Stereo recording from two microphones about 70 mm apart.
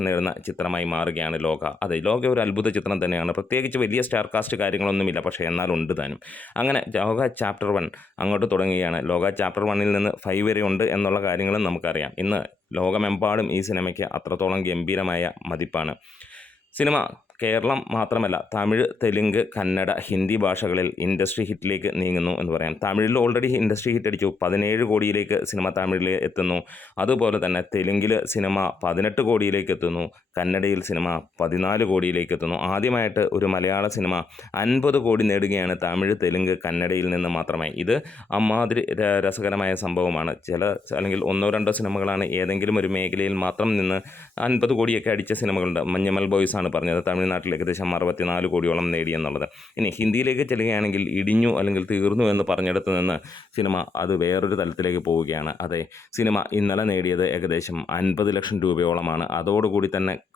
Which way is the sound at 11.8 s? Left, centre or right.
Left.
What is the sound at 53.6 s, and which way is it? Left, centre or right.
Speech, left.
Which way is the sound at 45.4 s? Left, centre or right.
Centre.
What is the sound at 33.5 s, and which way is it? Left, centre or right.
Speech, left.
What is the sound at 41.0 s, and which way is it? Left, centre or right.
Speech, centre.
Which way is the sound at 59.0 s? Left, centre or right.
Left.